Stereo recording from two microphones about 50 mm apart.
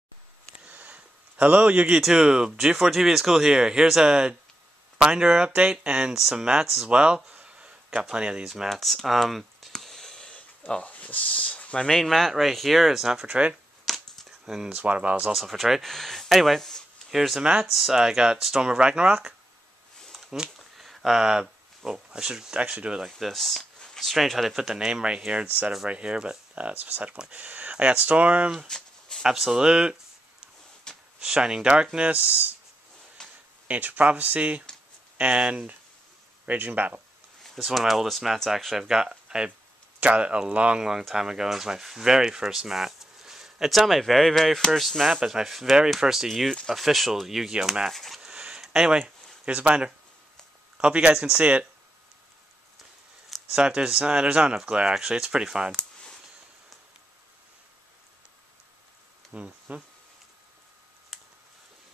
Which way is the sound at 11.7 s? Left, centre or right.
Centre.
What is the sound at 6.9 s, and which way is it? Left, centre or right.
Speech, right.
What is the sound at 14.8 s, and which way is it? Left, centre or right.
Speech, right.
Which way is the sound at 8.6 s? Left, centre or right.
Centre.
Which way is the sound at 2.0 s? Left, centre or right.
Centre.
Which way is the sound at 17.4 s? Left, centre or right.
Centre.